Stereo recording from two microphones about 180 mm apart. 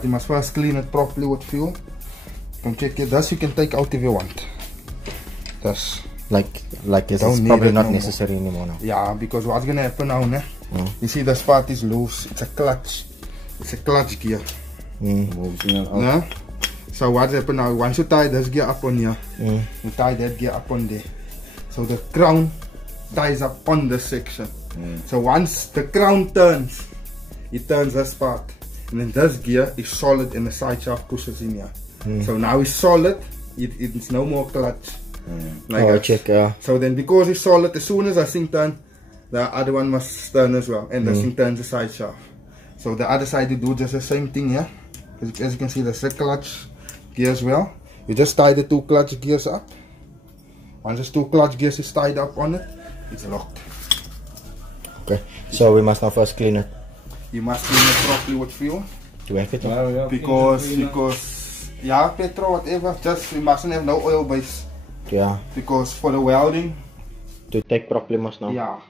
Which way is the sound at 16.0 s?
Centre (ahead or behind).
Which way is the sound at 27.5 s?
15° right (ahead or behind).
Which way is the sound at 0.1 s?
15° right (ahead or behind).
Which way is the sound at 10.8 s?
20° right (ahead or behind).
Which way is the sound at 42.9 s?
Centre (ahead or behind).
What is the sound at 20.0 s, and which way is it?
Speech, 30° left (ahead or behind).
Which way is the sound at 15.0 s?
50° right (ahead or behind).